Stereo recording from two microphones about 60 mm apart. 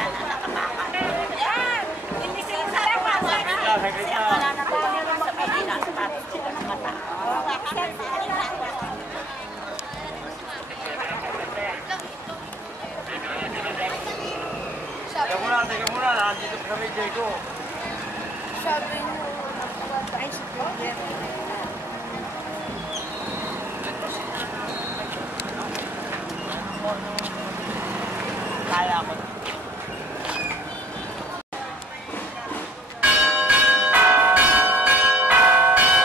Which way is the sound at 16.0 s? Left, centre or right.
Centre.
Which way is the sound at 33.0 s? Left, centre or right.
Right.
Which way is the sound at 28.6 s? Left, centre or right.
Right.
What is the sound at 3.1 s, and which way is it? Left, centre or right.
Chatter, centre.